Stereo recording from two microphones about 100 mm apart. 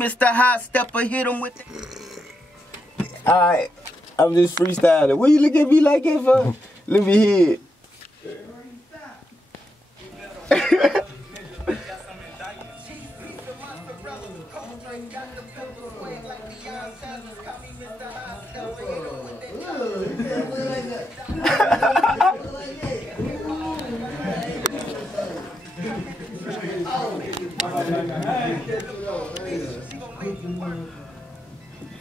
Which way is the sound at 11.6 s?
5° right (ahead or behind).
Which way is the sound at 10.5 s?
Centre (ahead or behind).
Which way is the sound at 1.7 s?
5° right (ahead or behind).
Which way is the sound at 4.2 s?
30° left (ahead or behind).